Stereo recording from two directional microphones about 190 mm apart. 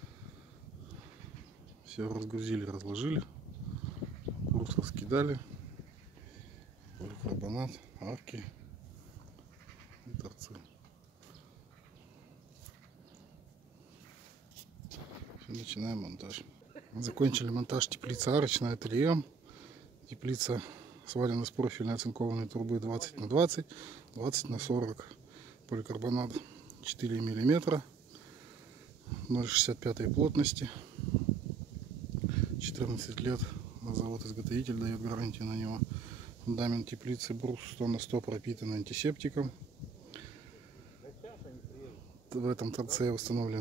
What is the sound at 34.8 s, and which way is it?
Speech, 20° right (ahead or behind).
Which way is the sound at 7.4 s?
5° right (ahead or behind).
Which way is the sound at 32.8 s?
20° right (ahead or behind).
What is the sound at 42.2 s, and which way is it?
Speech, 25° right (ahead or behind).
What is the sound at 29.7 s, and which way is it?
Speech, 20° right (ahead or behind).